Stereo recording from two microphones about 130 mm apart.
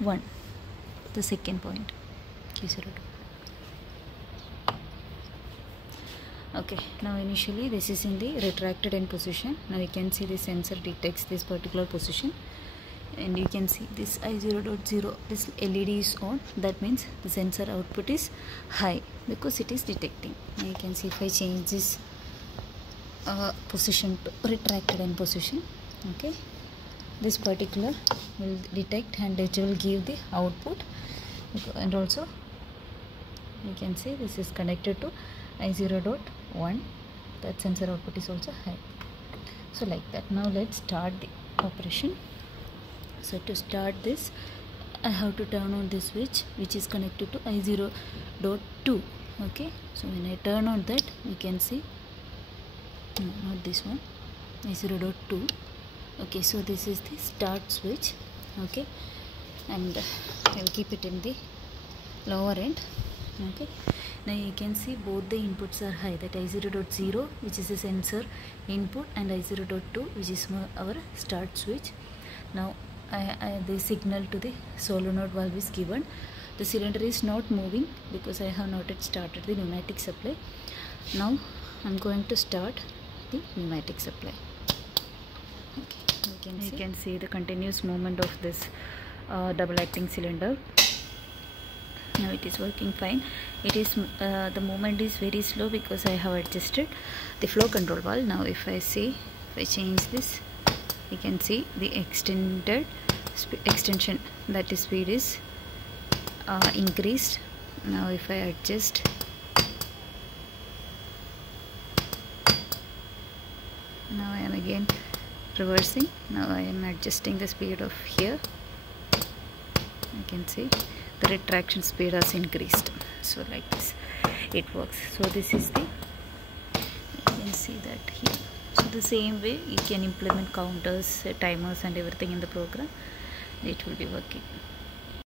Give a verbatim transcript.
one, the second point, Q zero two. Okay, now initially this is in the retracted end position. Now you can see the sensor detects this particular position, and you can see this I zero dot zero, this L E D is on. That means the sensor output is high because it is detecting. Now you can see if I change this uh, position to retracted end position, okay, this particular will detect and it will give the output. And also you can see this is connected to I zero dot one, that sensor output is also high. So like that. Now let's start the operation. So to start this, I have to turn on this switch which is connected to I zero dot two. Okay, so when I turn on that, you can see, no, not this one, I zero dot two. Okay, so this is the start switch. Okay, and I will keep it in the lower end. Okay, now you can see both the inputs are high, that I zero dot zero which is a sensor input and I zero dot two which is our start switch. Now I, I, the signal to the solenoid valve is given. The cylinder is not moving because I have not yet started the pneumatic supply. Now I am going to start the pneumatic supply. Okay, you can, you see. can see the continuous movement of this uh, double acting cylinder. Now it is working fine. It is uh, the movement is very slow because I have adjusted the flow control valve. Now if I see, if I change this, you can see the extended extension, that is speed is uh, increased. Now if I adjust, now I am again reversing. Now I am adjusting the speed of here. You can see the retraction speed has increased. So like this it works. So this is the, you can see that here. So the same way you can implement counters, timers and everything in the program. It will be working.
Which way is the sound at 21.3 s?
65° left (ahead or behind).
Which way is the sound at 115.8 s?
25° left (ahead or behind).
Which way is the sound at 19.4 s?
30° left (ahead or behind).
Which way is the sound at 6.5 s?
30° left (ahead or behind).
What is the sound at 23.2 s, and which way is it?
Speech, 30° left (ahead or behind).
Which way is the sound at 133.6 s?
15° left (ahead or behind).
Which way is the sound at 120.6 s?
15° left (ahead or behind).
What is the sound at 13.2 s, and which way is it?
Speech, 15° left (ahead or behind).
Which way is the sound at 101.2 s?
15° left (ahead or behind).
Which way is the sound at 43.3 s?
25° left (ahead or behind).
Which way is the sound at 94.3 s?
10° right (ahead or behind).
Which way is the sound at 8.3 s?
20° left (ahead or behind).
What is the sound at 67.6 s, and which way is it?
A woman's voice, 15° left (ahead or behind).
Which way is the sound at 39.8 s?
5° left (ahead or behind).